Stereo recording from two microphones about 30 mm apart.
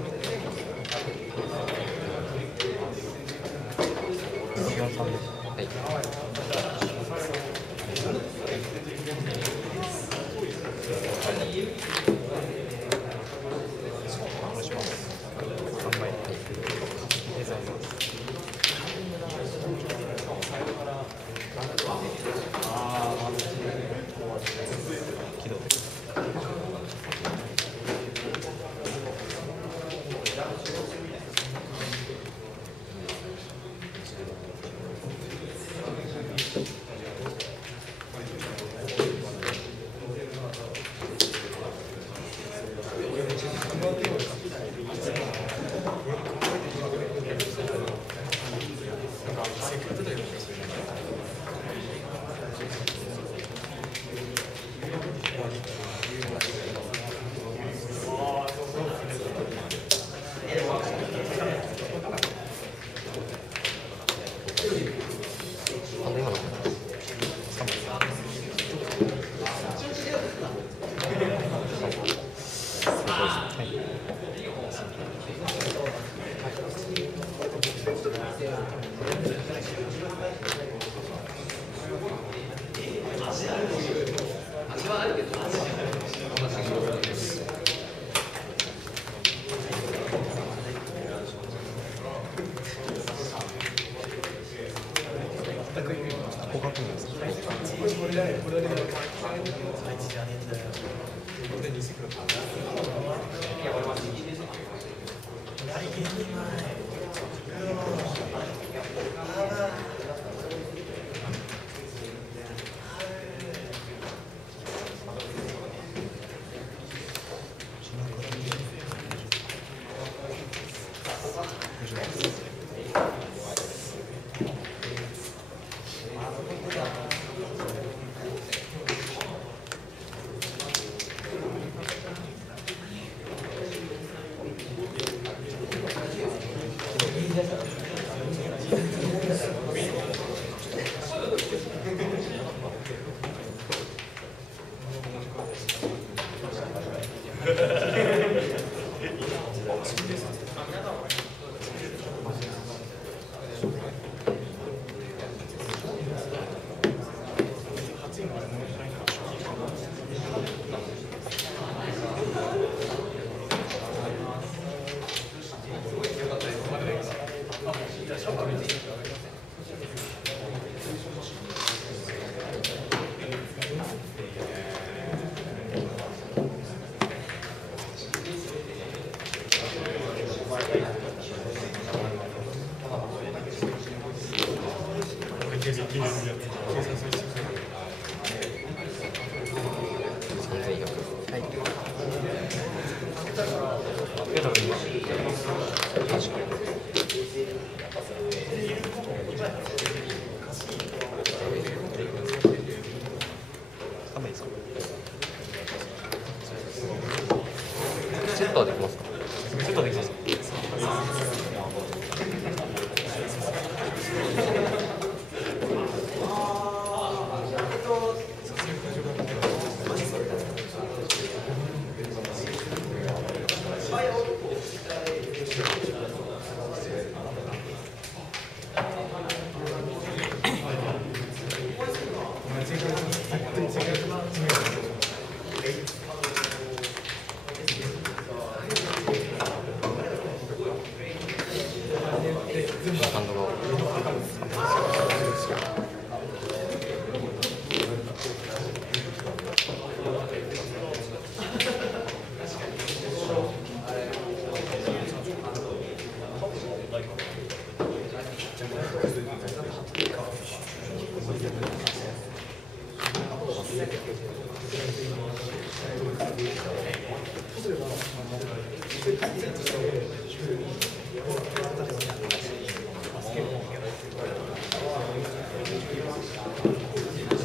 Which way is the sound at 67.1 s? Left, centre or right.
Centre.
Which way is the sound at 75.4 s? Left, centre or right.
Centre.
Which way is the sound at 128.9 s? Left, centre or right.
Centre.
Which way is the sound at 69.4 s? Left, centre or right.
Centre.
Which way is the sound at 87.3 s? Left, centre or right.
Right.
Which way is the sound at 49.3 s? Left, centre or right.
Centre.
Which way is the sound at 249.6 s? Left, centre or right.
Right.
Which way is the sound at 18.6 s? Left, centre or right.
Centre.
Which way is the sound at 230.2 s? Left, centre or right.
Centre.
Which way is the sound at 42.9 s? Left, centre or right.
Centre.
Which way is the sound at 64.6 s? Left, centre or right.
Centre.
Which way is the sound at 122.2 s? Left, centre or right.
Right.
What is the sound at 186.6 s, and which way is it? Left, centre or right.
Speech, centre.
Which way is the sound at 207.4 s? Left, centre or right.
Centre.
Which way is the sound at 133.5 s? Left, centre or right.
Centre.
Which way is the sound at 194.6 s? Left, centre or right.
Centre.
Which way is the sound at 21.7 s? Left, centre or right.
Centre.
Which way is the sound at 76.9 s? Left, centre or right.
Right.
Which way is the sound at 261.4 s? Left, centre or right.
Centre.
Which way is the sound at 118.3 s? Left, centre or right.
Centre.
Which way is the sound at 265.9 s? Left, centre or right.
Centre.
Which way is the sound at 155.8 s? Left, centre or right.
Centre.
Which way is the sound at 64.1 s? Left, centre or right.
Centre.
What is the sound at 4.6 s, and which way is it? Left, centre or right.
Music, centre.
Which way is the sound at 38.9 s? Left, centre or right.
Centre.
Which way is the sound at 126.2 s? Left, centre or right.
Centre.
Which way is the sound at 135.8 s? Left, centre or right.
Centre.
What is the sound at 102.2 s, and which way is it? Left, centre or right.
Speech, centre.